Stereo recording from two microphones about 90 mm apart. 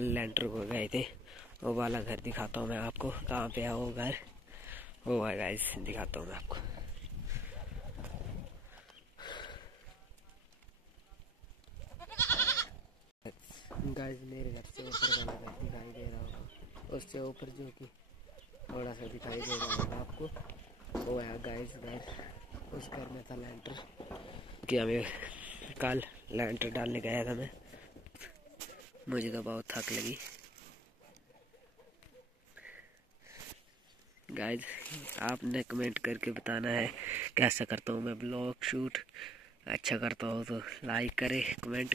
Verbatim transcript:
लेंटर को गए थे, वो वाला घर दिखाता हूँ मैं आपको। कहाँ पे है वो घर, वो है गाइस, दिखाता हूँ मैं आपको। गाइस मेरे घर से ऊपर वाला घर दिखाई दे रहा होगा, उससे ऊपर जो कि थोड़ा सा दिखाई दे रहा होगा आपको, वो है गाइस घर। उस घर में था लेंटर कि हमें कल लेंटर डालने गया था मैं। मुझे तो बहुत थक लगी गाइस। आपने कमेंट करके बताना है कैसा करता हूँ मैं ब्लॉग शूट। अच्छा करता हूँ तो लाइक करें, कमेंट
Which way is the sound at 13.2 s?
60° left (ahead or behind).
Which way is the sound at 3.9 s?
25° right (ahead or behind).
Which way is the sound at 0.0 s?
25° right (ahead or behind).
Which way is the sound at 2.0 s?
25° right (ahead or behind).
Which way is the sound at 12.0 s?
25° left (ahead or behind).